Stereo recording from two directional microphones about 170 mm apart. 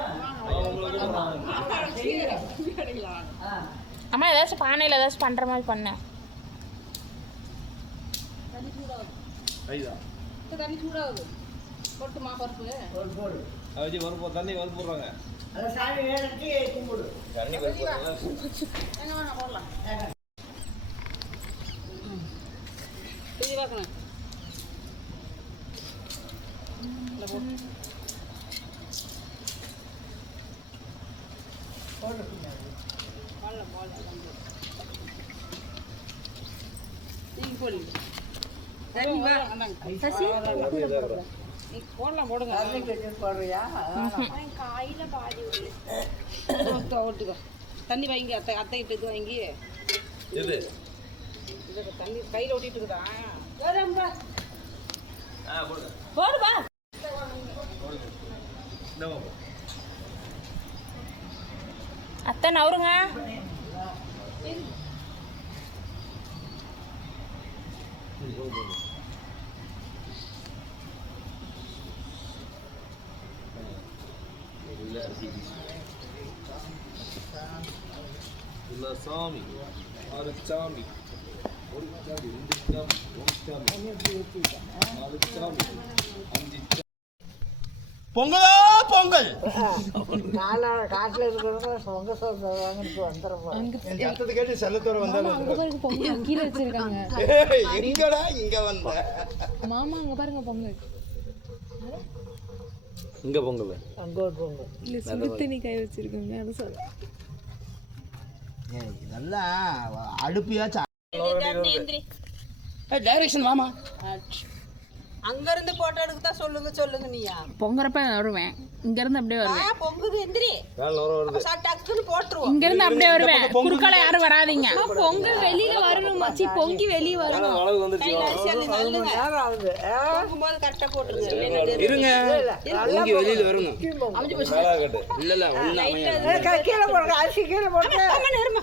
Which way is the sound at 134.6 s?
35° right (ahead or behind).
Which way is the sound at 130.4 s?
55° right (ahead or behind).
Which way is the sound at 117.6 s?
20° right (ahead or behind).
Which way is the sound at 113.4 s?
35° right (ahead or behind).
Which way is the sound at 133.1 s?
65° right (ahead or behind).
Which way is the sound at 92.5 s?
65° right (ahead or behind).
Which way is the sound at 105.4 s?
40° right (ahead or behind).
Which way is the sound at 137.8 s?
50° right (ahead or behind).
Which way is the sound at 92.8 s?
40° right (ahead or behind).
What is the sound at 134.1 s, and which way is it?
Speech, 50° right (ahead or behind).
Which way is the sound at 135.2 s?
65° right (ahead or behind).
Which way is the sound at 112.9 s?
50° right (ahead or behind).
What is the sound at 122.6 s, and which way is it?
A woman's voice, 20° right (ahead or behind).